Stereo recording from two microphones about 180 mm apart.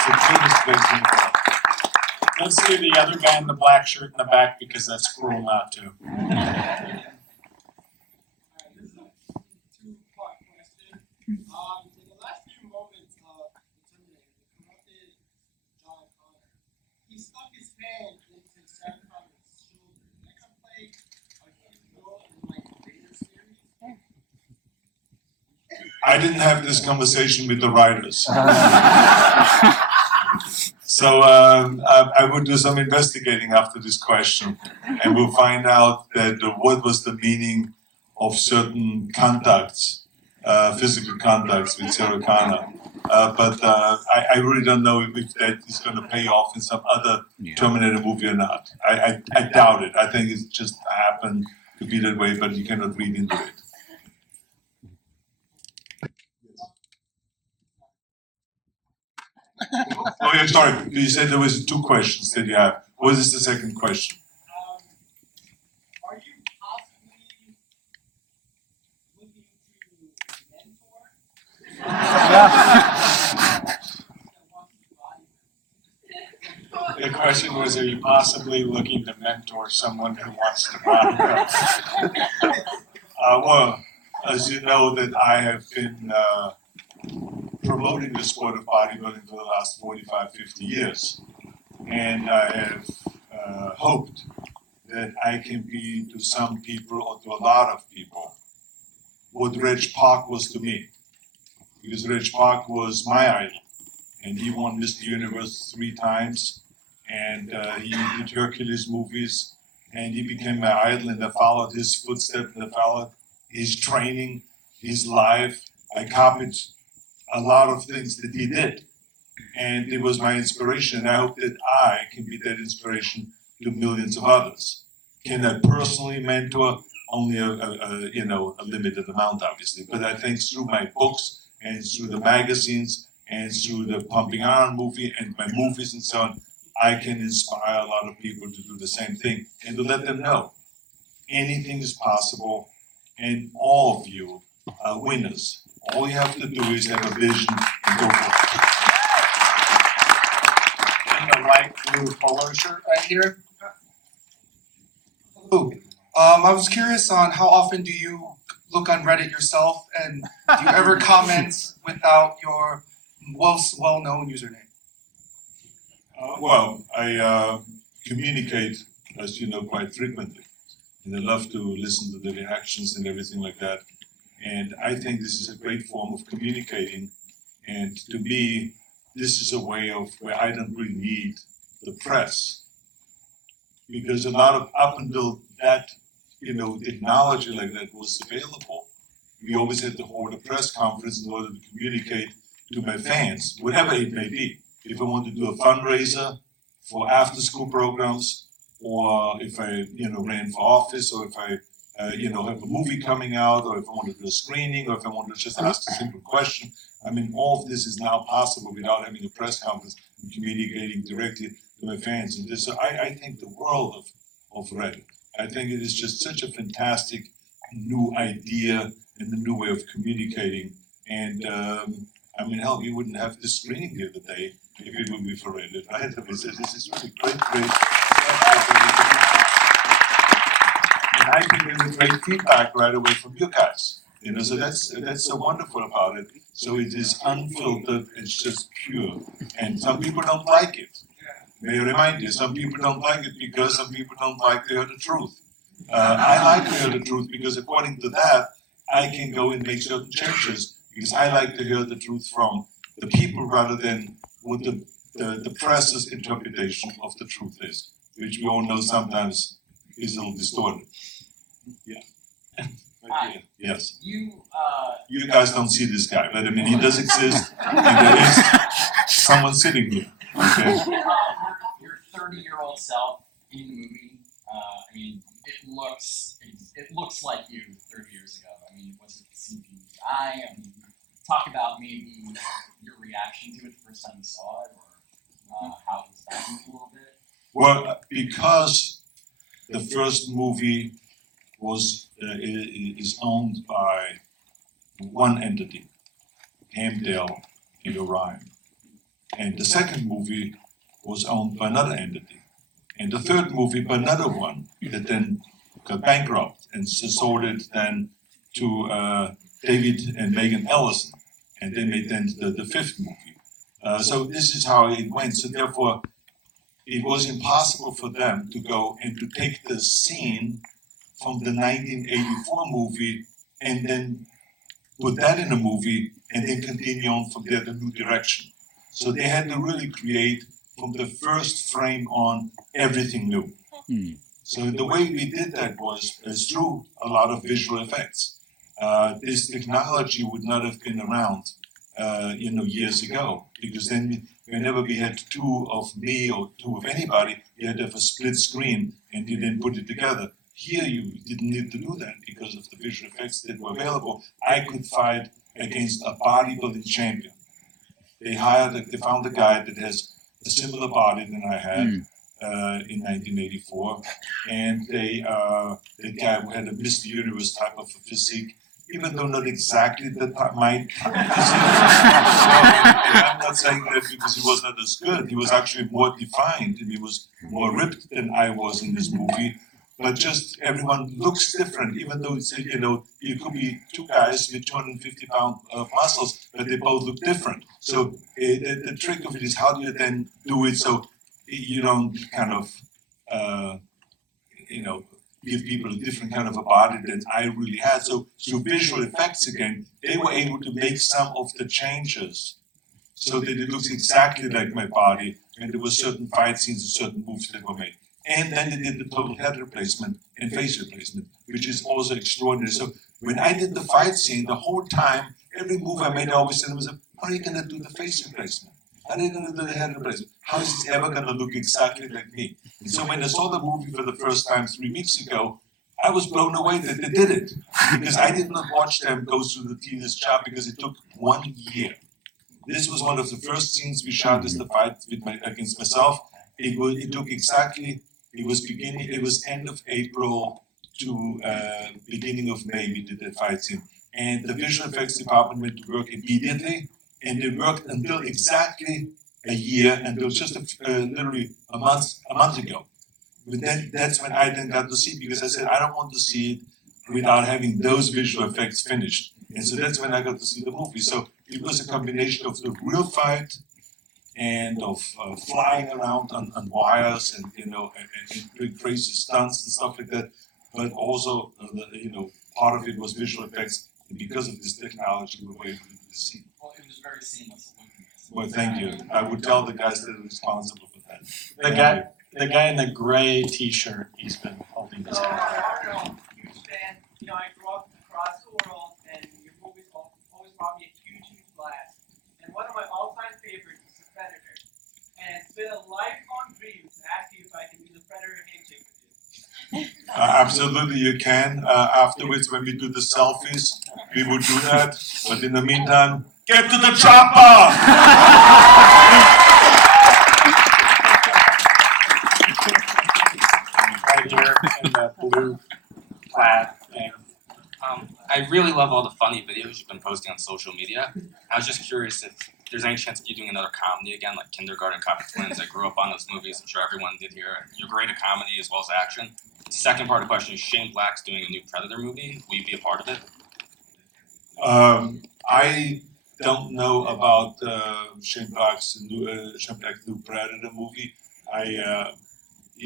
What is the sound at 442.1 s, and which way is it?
A man's voice, 50° right (ahead or behind).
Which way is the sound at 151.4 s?
50° right (ahead or behind).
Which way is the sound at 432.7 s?
50° right (ahead or behind).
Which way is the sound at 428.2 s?
50° right (ahead or behind).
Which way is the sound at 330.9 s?
50° right (ahead or behind).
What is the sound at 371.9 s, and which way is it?
Speech, 60° right (ahead or behind).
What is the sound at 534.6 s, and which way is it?
Speech, 50° right (ahead or behind).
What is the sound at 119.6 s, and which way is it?
Speech, 50° right (ahead or behind).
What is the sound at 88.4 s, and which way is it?
A man's voice, 50° right (ahead or behind).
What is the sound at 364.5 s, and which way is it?
Speech, 50° right (ahead or behind).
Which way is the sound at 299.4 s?
50° right (ahead or behind).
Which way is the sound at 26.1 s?
50° right (ahead or behind).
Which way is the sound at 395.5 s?
50° right (ahead or behind).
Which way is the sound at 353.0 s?
50° right (ahead or behind).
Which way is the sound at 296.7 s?
50° right (ahead or behind).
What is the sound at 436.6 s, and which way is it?
A man's voice, 50° right (ahead or behind).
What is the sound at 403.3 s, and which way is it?
A man's voice, 50° right (ahead or behind).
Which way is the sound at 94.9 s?
50° right (ahead or behind).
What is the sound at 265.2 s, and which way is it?
Speech, 50° right (ahead or behind).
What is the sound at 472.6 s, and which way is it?
Speech, 50° right (ahead or behind).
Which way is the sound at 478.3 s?
50° right (ahead or behind).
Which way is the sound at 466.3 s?
50° right (ahead or behind).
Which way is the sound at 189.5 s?
50° right (ahead or behind).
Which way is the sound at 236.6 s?
55° right (ahead or behind).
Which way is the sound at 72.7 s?
70° right (ahead or behind).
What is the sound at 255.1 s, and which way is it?
A man's voice, 50° right (ahead or behind).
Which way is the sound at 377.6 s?
50° right (ahead or behind).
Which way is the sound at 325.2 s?
50° right (ahead or behind).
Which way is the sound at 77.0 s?
50° right (ahead or behind).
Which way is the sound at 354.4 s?
50° right (ahead or behind).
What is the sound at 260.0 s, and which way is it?
Speech, 50° right (ahead or behind).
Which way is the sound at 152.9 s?
45° right (ahead or behind).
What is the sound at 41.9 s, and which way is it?
A man's voice, 50° right (ahead or behind).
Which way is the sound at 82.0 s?
15° right (ahead or behind).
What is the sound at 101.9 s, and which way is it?
Speech, 50° right (ahead or behind).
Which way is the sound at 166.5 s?
50° right (ahead or behind).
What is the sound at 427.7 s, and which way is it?
Speech, 65° right (ahead or behind).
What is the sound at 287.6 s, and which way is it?
A man's voice, 50° right (ahead or behind).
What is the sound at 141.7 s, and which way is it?
Speech, 55° right (ahead or behind).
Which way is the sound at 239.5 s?
50° right (ahead or behind).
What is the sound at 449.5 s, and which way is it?
A man's voice, 45° right (ahead or behind).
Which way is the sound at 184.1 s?
50° right (ahead or behind).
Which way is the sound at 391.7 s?
50° right (ahead or behind).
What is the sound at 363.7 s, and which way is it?
Speech, 30° right (ahead or behind).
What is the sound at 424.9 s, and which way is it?
A man's voice, 50° right (ahead or behind).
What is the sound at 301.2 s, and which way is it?
A man's voice, 50° right (ahead or behind).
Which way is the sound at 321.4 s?
50° right (ahead or behind).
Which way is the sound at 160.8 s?
55° right (ahead or behind).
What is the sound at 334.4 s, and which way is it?
Speech, 50° right (ahead or behind).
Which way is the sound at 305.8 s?
50° right (ahead or behind).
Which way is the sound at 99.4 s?
55° right (ahead or behind).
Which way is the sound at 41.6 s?
25° right (ahead or behind).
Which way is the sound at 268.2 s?
50° right (ahead or behind).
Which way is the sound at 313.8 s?
55° right (ahead or behind).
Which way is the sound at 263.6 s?
50° right (ahead or behind).